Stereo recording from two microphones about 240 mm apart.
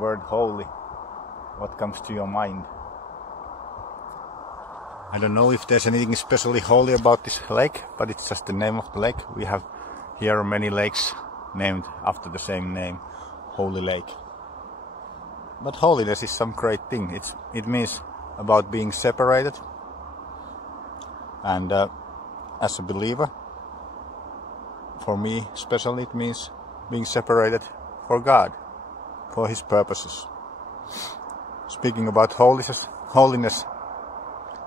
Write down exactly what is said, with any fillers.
Word holy. What comes to your mind? I don't know if there's anything especially holy about this lake, but it's just the name of the lake. We have here many lakes named after the same name, Holy Lake. But holiness is some great thing. It's it means about being separated. And uh, as a believer, for me especially, it means being separated for God, for His purposes. Speaking about holiness, holiness,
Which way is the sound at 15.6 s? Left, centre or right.
Left.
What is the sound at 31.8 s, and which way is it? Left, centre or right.
Speech, centre.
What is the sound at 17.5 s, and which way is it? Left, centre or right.
Speech, centre.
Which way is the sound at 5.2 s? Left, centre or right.
Left.